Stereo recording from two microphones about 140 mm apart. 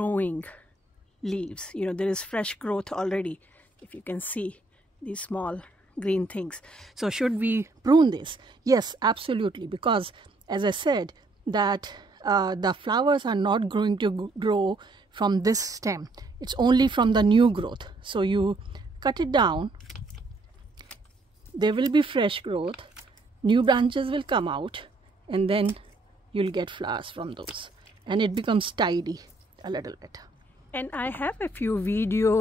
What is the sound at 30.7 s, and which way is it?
Speech, 10° left (ahead or behind).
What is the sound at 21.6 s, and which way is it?
Speech, 30° right (ahead or behind).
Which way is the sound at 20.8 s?
30° right (ahead or behind).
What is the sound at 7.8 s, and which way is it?
A woman's voice, 30° right (ahead or behind).